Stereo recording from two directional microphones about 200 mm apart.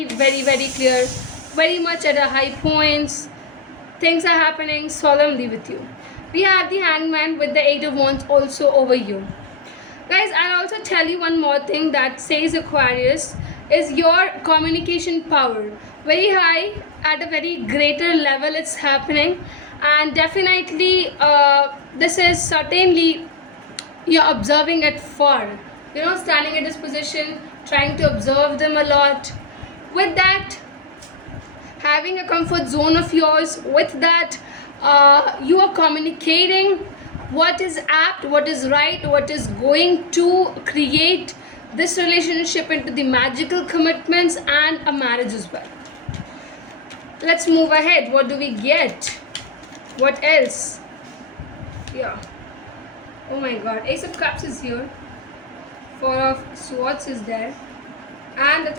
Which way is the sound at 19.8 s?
60° left (ahead or behind).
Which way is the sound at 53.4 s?
55° left (ahead or behind).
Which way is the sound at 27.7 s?
55° left (ahead or behind).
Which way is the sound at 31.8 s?
55° left (ahead or behind).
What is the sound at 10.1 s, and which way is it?
A woman's voice, 60° left (ahead or behind).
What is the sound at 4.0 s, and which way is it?
A woman's voice, 60° left (ahead or behind).